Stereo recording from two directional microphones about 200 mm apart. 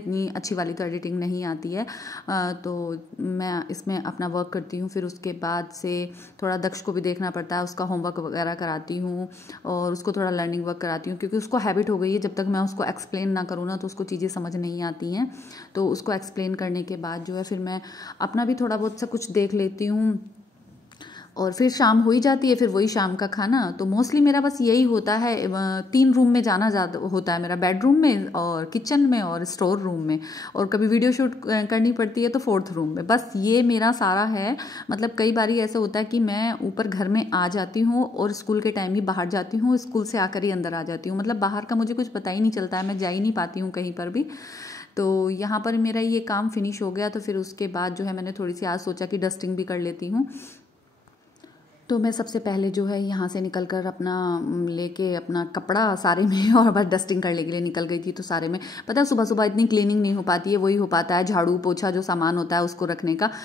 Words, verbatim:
इतनी अच्छी वाली तो एडिटिंग नहीं आती है, तो मैं इसमें अपना वर्क करती हूँ। फिर उसके बाद से थोड़ा दक्ष को भी देखना पड़ता है, उसका होमवर्क वगैरह कराती हूँ और उसको थोड़ा लर्निंग वर्क कराती हूँ, क्योंकि उसको हैबिट हो गई है, जब तक मैं उसको एक्सप्लेन ना करूँ ना तो उसको चीज़ें समझ नहीं आती हैं। तो उसको एक्सप्लेन करने के बाद जो है फिर मैं अपना भी थोड़ा बहुत सा कुछ देख लेती हूँ और फिर शाम हो ही जाती है। फिर वही शाम का खाना, तो मोस्टली मेरा बस यही होता है, तीन रूम में जाना ज़्यादा होता है मेरा, बेडरूम में और किचन में और स्टोर रूम में, और कभी वीडियो शूट करनी पड़ती है तो फोर्थ रूम में। बस ये मेरा सारा है। मतलब कई बारी ऐसा होता है कि मैं ऊपर घर में आ जाती हूँ और स्कूल के टाइम ही बाहर जाती हूँ, स्कूल से आकर ही अंदर आ जाती हूँ। मतलब बाहर का मुझे कुछ पता ही नहीं चलता है, मैं जा ही नहीं पाती हूँ कहीं पर भी। तो यहाँ पर मेरा ये काम फिनिश हो गया, तो फिर उसके बाद जो है मैंने थोड़ी सी आज सोचा कि डस्टिंग भी कर लेती हूँ। तो मैं सबसे पहले जो है यहाँ से निकल कर अपना लेके अपना कपड़ा सारे में और बस डस्टिंग करने के लिए निकल गई थी। तो सारे में पता है सुबह सुबह इतनी क्लीनिंग नहीं हो पाती है, वही हो पाता है झाड़ू पोछा जो सामान होता है उसको रखने का।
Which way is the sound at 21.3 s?
20° left (ahead or behind).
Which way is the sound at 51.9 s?
20° left (ahead or behind).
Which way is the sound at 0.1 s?
15° left (ahead or behind).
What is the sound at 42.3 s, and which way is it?
A woman's voice, 15° left (ahead or behind).